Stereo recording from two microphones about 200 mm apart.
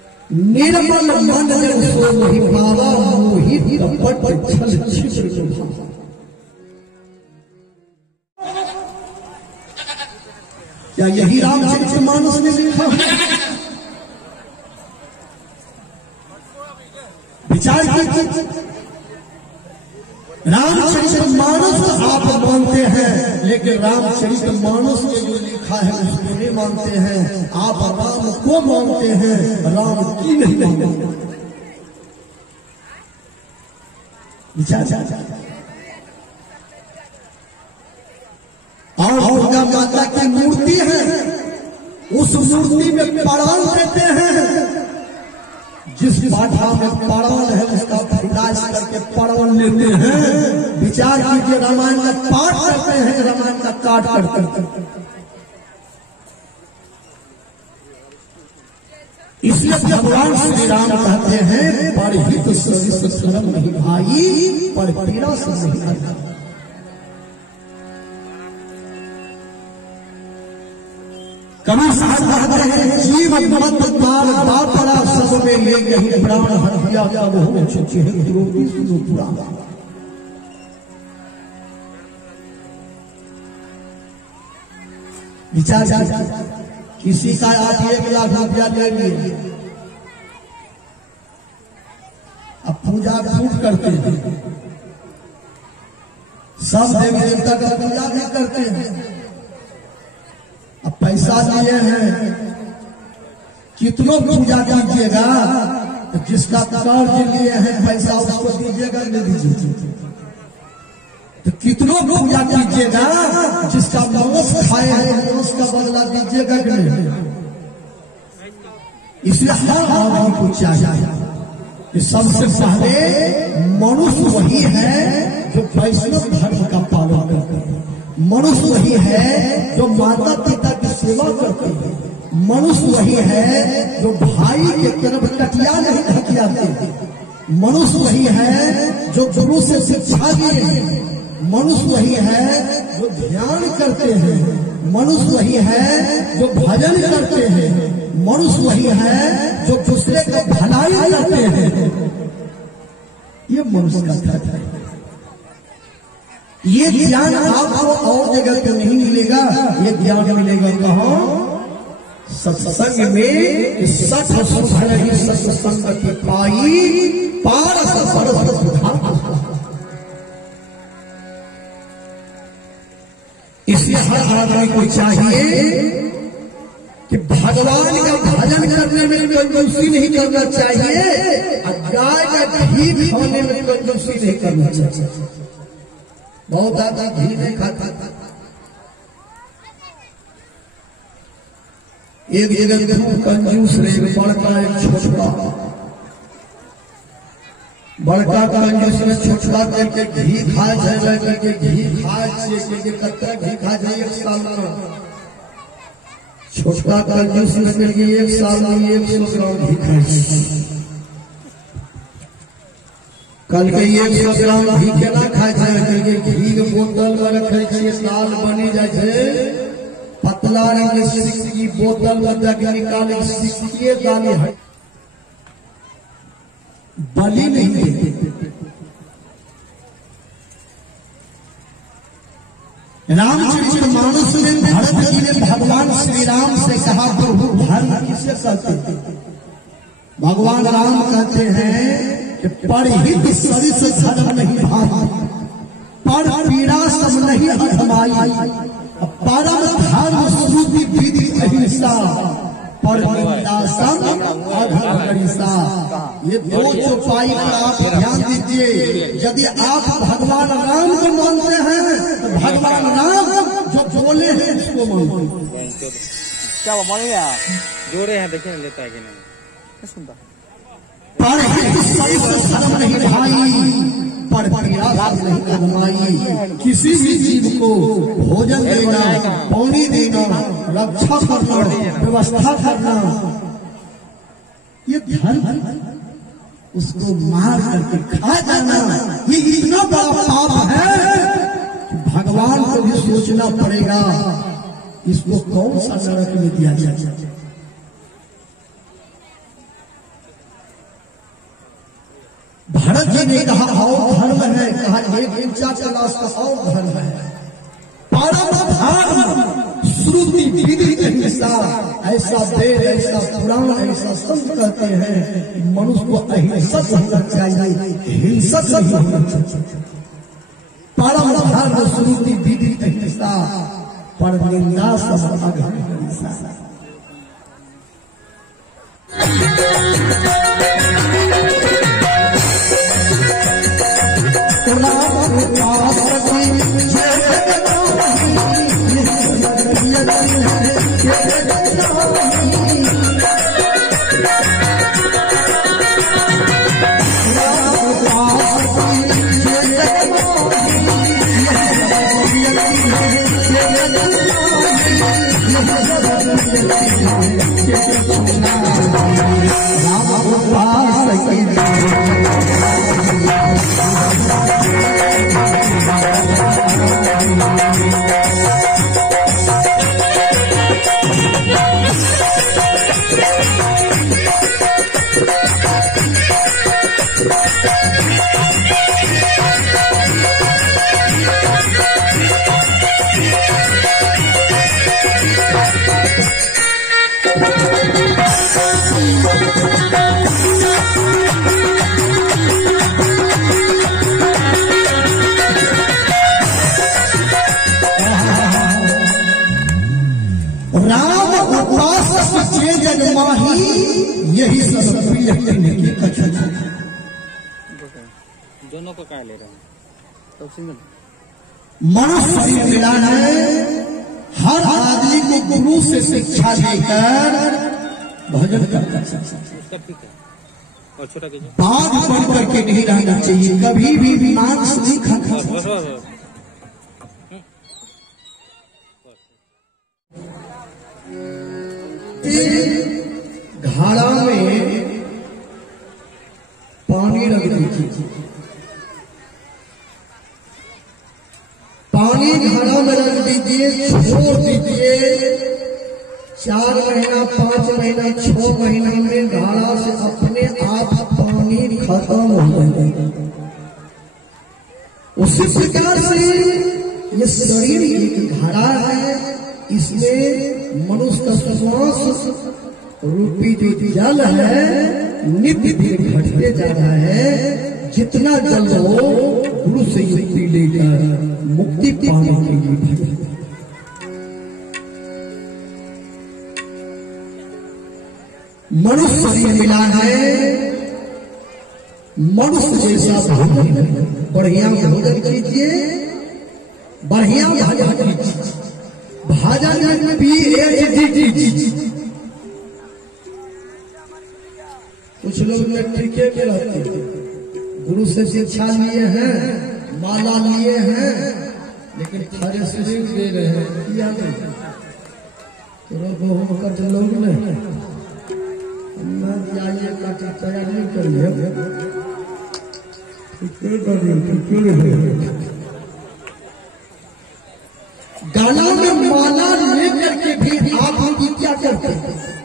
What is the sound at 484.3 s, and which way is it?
A man's voice, 50° right (ahead or behind).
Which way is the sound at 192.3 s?
50° right (ahead or behind).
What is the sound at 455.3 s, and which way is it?
A man's voice, 50° right (ahead or behind).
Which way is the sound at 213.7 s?
50° right (ahead or behind).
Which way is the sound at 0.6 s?
50° right (ahead or behind).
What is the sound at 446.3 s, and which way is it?
A man's voice, 50° right (ahead or behind).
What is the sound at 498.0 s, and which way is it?
A man's voice, 50° right (ahead or behind).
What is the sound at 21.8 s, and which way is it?
Speech, 35° right (ahead or behind).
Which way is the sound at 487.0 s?
50° right (ahead or behind).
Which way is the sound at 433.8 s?
50° right (ahead or behind).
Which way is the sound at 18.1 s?
35° right (ahead or behind).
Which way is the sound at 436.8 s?
50° right (ahead or behind).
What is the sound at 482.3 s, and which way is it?
A man's voice, 50° right (ahead or behind).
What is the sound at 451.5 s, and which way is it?
A man's voice, 50° right (ahead or behind).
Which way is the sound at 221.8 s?
50° right (ahead or behind).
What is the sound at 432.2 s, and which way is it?
Music, 50° right (ahead or behind).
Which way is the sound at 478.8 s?
50° right (ahead or behind).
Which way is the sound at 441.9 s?
50° right (ahead or behind).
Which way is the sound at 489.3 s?
50° right (ahead or behind).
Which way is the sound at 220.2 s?
50° right (ahead or behind).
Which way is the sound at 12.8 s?
65° left (ahead or behind).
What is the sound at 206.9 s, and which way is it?
A man's voice, 50° right (ahead or behind).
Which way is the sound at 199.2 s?
50° right (ahead or behind).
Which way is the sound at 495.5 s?
50° right (ahead or behind).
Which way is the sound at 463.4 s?
50° right (ahead or behind).